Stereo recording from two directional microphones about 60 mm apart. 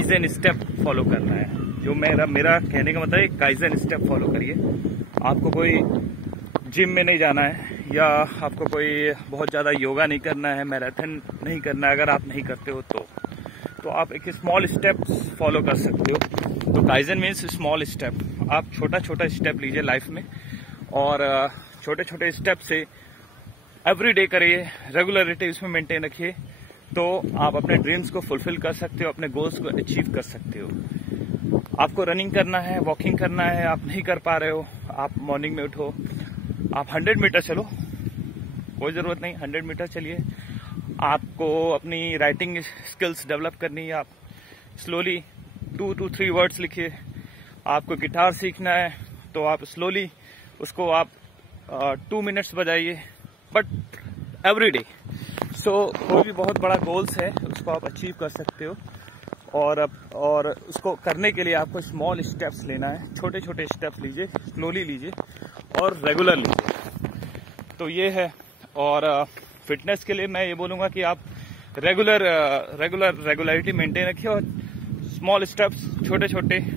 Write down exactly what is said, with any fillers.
Kaizen step follow करना है। जो मेरा मेरा कहने का मतलब है काइजन स्टेप फॉलो करिए। आपको कोई जिम में नहीं जाना है या आपको कोई बहुत ज़्यादा योगा नहीं करना है, मैराथन नहीं करना है, अगर आप नहीं करते हो तो तो आप एक स्मॉल स्टेप्स फॉलो कर सकते हो। तो काइजन मीन्स स्मॉल स्टेप। आप छोटा छोटा स्टेप लीजिए लाइफ में और छोटे छोटे स्टेप से एवरी डे करिए, रेगुलरिटी उसमें मेंटेन रखिए, तो आप अपने ड्रीम्स को फुलफिल कर सकते हो, अपने गोल्स को अचीव कर सकते हो। आपको रनिंग करना है, वॉकिंग करना है, आप नहीं कर पा रहे हो, आप मॉर्निंग में उठो, आप हंड्रेड मीटर चलो, कोई जरूरत नहीं, हंड्रेड मीटर चलिए। आपको अपनी राइटिंग स्किल्स डेवलप करनी है, आप slowly to to three words लिखिए। आपको गिटार सीखना है तो आप स्लोली उसको आप two minutes बजाइए, but every day. सो कोई भी बहुत बड़ा गोल्स है उसको आप अचीव कर सकते हो और और उसको करने के लिए आपको स्मॉल स्टेप्स लेना है। छोटे छोटे स्टेप्स लीजिए, स्लोली लीजिए और रेगुलर लीजिए। तो ये है। और फिटनेस के लिए मैं ये बोलूँगा कि आप रेगुलर रेगुलर रेगुलरिटी मेंटेन रखिए और स्मॉल स्टेप्स छोटे छोटे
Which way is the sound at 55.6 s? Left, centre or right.
Left.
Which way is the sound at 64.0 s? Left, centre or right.
Left.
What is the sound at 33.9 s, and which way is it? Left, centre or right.
A man's voice, left.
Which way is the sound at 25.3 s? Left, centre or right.
Left.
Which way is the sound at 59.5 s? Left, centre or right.
Left.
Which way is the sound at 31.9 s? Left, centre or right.
Left.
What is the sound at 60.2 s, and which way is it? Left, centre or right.
Speech, left.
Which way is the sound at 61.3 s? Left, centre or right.
Left.